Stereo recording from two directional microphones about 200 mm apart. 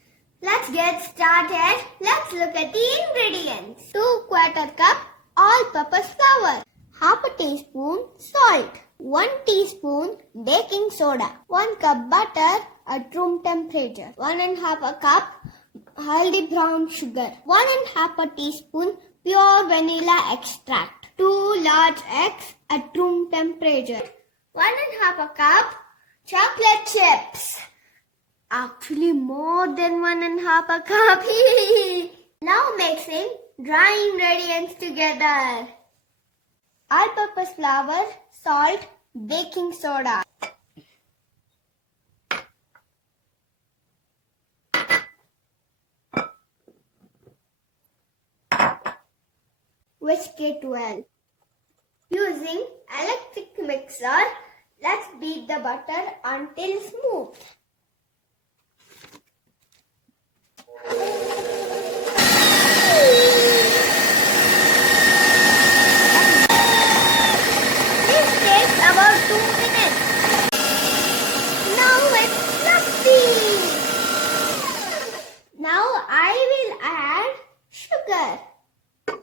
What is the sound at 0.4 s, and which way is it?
A child's voice, 10° left (ahead or behind).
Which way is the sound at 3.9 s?
20° left (ahead or behind).